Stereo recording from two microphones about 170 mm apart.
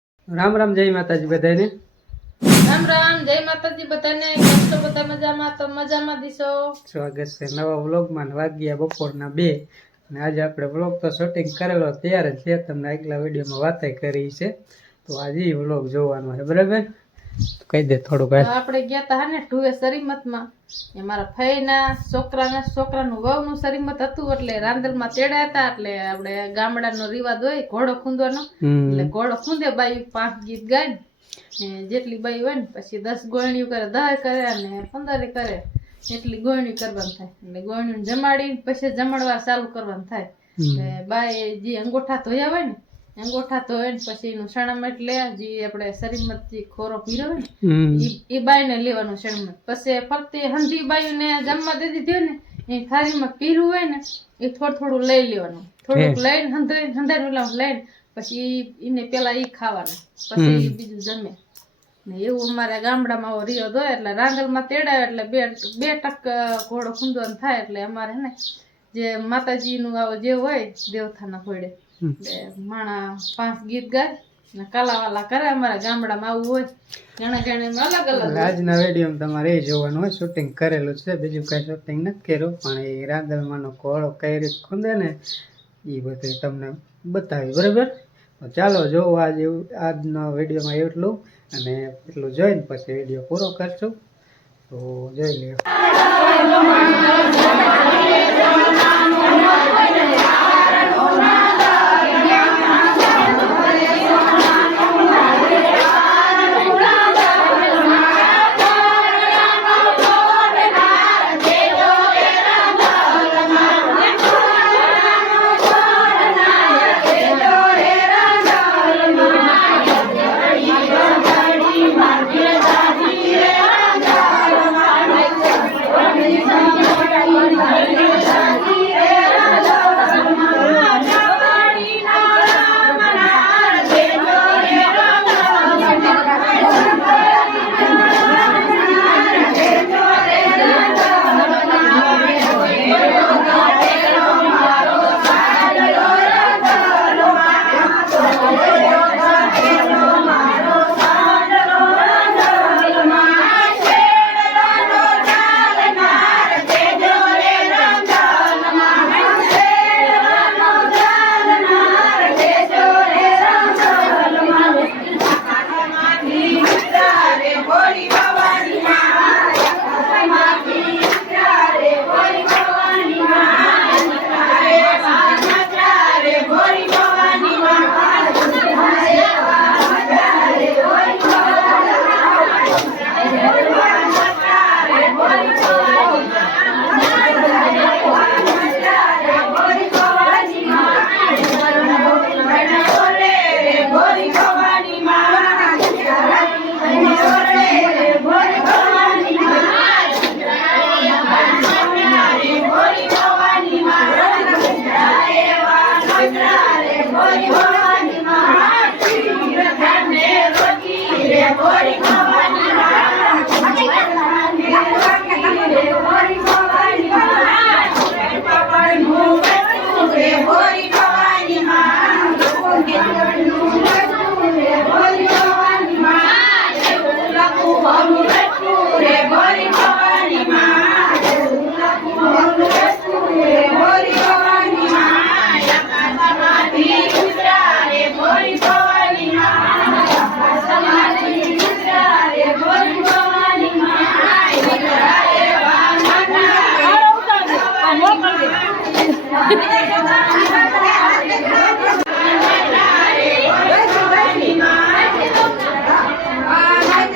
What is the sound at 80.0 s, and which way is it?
A woman's voice, 15° right (ahead or behind).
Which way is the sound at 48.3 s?
10° right (ahead or behind).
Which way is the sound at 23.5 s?
5° right (ahead or behind).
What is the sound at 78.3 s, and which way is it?
Speech, centre (ahead or behind).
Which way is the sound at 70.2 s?
5° right (ahead or behind).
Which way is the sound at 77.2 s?
45° left (ahead or behind).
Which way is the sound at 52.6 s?
10° right (ahead or behind).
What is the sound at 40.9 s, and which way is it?
Speech, 10° right (ahead or behind).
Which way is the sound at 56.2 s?
5° right (ahead or behind).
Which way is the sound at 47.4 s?
5° left (ahead or behind).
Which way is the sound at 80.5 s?
Centre (ahead or behind).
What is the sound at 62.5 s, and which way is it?
A woman's voice, 5° right (ahead or behind).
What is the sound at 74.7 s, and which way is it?
A woman's voice, 5° right (ahead or behind).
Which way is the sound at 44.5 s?
10° right (ahead or behind).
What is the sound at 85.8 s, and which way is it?
Speech, 10° left (ahead or behind).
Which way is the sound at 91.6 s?
5° right (ahead or behind).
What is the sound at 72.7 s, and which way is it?
A woman's voice, 10° right (ahead or behind).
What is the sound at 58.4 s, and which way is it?
A woman's voice, 5° right (ahead or behind).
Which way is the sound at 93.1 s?
Centre (ahead or behind).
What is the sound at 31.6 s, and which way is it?
Speech, 10° right (ahead or behind).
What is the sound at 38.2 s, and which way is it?
Speech, 5° right (ahead or behind).